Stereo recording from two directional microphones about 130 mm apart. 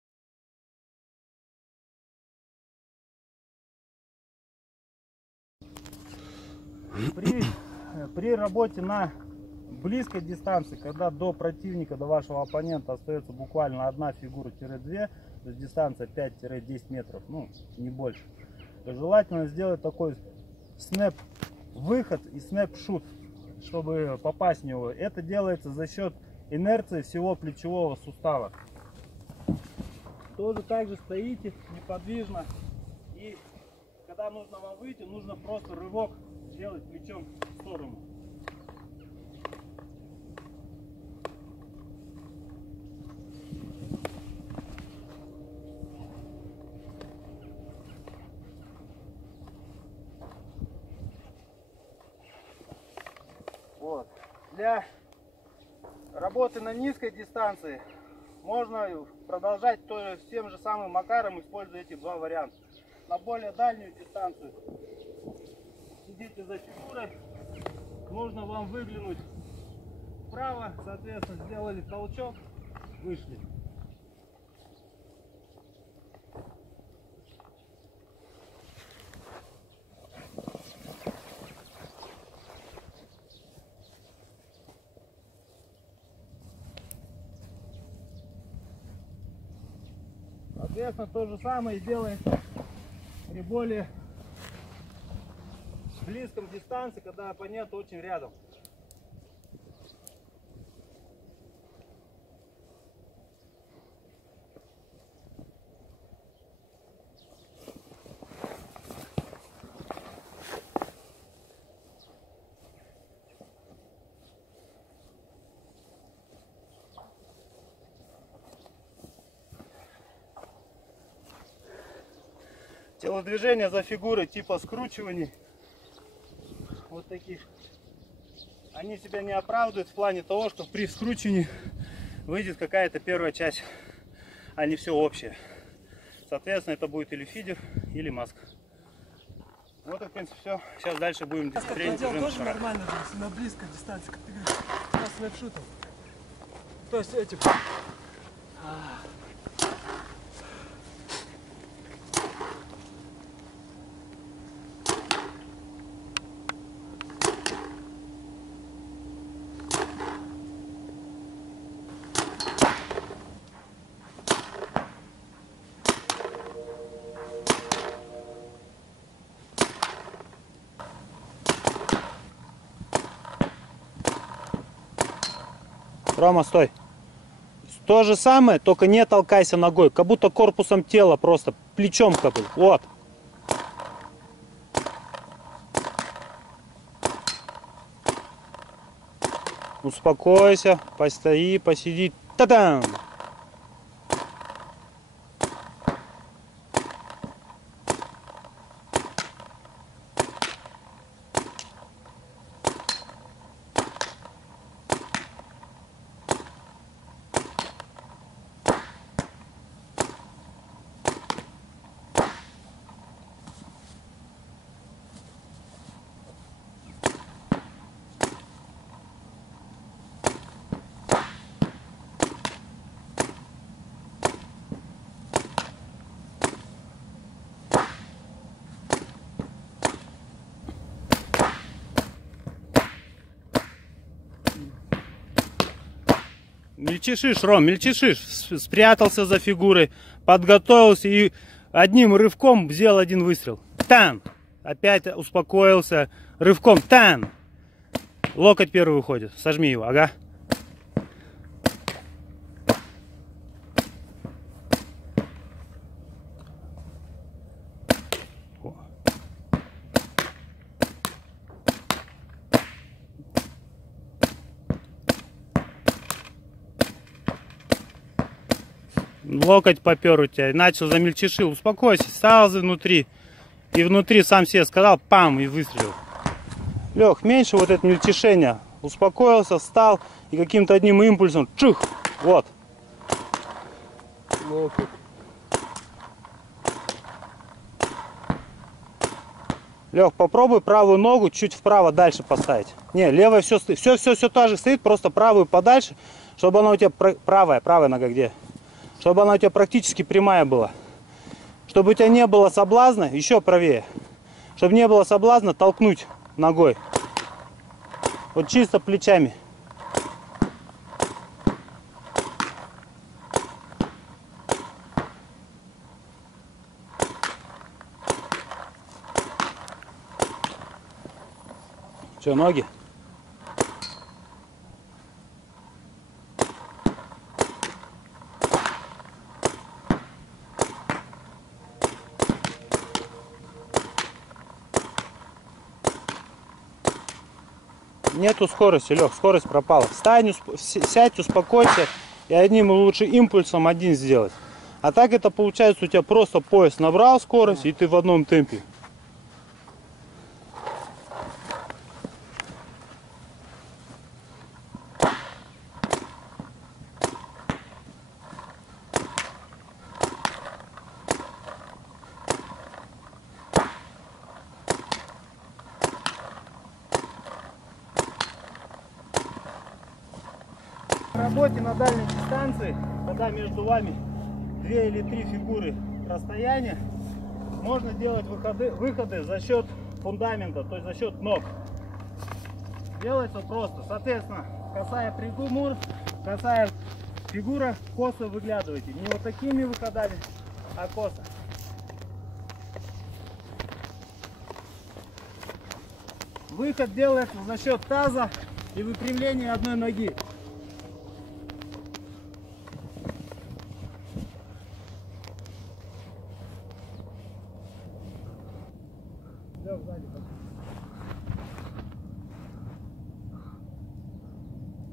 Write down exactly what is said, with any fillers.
При, при работе на близкой дистанции, когда до противника, до вашего оппонента остается буквально одна фигура-две, то есть дистанция пять-десять метров, ну не больше, то желательно сделать такой снэп-выход и снэп-шут, чтобы попасть в него. Это делается за счет инерции всего плечевого сустава. Тоже так же стоите неподвижно, и когда нужно вам выйти, нужно просто рывок делать плечом в сторону. Вот. Для работы на низкой дистанции можно продолжать тоже тем же самым макаром, используя эти два варианта. На более дальнюю дистанцию сидите за фигурой, нужно вам выглянуть вправо, соответственно сделали толчок, вышли. Соответственно, то же самое делается при более близком дистанции, когда оппонент очень рядом. Телодвижения за фигурой типа скручиваний, вот таких, они себя не оправдывают в плане того, что при скручивании выйдет какая-то первая часть, а не все общее. Соответственно, это будет или фидер, или маска. Вот, в принципе, все. Сейчас дальше будем тренинг. Тоже нормально, на близкой дистанции, как ты говоришь, с снэпшутом. То есть этим. Рома, стой. То же самое, только не толкайся ногой, как будто корпусом тела, просто плечом как бы. Вот. Успокойся, постои, посиди. Та-дам! Мельчешишь, Ром, мельчешишь. Спрятался за фигурой, подготовился и одним рывком сделал один выстрел. Тан! Опять успокоился. Рывком. Тан! Локоть первый выходит. Сожми его, ага. Локоть попер у тебя, начал замельчешил, успокойся, стал внутри. И внутри сам себе сказал, пам, и выстрелил. Лех, меньше вот это мельчешение. Успокоился, встал и каким-то одним импульсом, чух, вот. Локоть. Лех, попробуй правую ногу чуть вправо дальше поставить. Не, левая все стоит, все, все, все та же стоит, просто правую подальше, чтобы она у тебя, правая, правая нога где? Чтобы она у тебя практически прямая была. Чтобы у тебя не было соблазна, еще правее. Чтобы не было соблазна толкнуть ногой. Вот чисто плечами. Что, ноги? Нету скорости, Лех, скорость пропала. Встань, сядь, успокойся и одним лучше импульсом один сделать. А так это получается у тебя просто пояс набрал скорость и ты в одном темпе. В работе на дальней дистанции, когда между вами две или три фигуры расстояния, можно делать выходы, выходы за счет фундамента, то есть за счет ног. Делается просто. Соответственно, касая фигур, касая фигура, косо выглядываете. Не вот такими выходами, а косо. Выход делается за счет таза и выпрямления одной ноги. Сзади.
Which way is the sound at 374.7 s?
90° left.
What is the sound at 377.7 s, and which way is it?
Speech, 45° left (ahead or behind).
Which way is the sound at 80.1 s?
15° left (ahead or behind).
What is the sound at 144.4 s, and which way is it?
Skateboard, centre (ahead or behind).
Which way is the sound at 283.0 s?
Centre (ahead or behind).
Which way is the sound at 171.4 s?
Centre (ahead or behind).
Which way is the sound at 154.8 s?
Centre (ahead or behind).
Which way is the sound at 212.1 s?
Centre (ahead or behind).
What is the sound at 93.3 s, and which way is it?
Speech, centre (ahead or behind).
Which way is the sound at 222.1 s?
Centre (ahead or behind).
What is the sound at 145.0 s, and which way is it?
Speech, centre (ahead or behind).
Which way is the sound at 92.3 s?
5° left (ahead or behind).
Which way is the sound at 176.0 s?
Centre (ahead or behind).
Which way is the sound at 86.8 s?
90° right.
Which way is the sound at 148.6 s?
5° right (ahead or behind).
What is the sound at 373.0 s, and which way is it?
Speech, 20° left (ahead or behind).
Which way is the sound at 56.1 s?
10° left (ahead or behind).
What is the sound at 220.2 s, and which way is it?
Whip, centre (ahead or behind).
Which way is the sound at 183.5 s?
Centre (ahead or behind).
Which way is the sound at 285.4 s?
Centre (ahead or behind).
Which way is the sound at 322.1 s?
5° right (ahead or behind).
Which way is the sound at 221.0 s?
Centre (ahead or behind).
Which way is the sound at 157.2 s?
Centre (ahead or behind).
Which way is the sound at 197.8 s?
Centre (ahead or behind).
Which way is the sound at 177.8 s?
Centre (ahead or behind).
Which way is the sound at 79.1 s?
10° left (ahead or behind).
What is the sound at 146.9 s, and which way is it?
Speech, 5° right (ahead or behind).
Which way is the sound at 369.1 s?
Centre (ahead or behind).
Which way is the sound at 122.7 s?
5° left (ahead or behind).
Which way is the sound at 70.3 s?
10° left (ahead or behind).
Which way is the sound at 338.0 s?
Centre (ahead or behind).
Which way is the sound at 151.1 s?
Centre (ahead or behind).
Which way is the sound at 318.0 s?
Centre (ahead or behind).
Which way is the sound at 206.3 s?
Centre (ahead or behind).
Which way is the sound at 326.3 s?
Centre (ahead or behind).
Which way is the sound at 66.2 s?
5° left (ahead or behind).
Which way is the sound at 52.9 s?
Centre (ahead or behind).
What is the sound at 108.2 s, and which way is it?
Walk, centre (ahead or behind).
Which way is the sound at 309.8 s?
Centre (ahead or behind).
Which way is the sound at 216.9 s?
Centre (ahead or behind).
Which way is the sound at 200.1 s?
Centre (ahead or behind).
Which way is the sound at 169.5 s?
Centre (ahead or behind).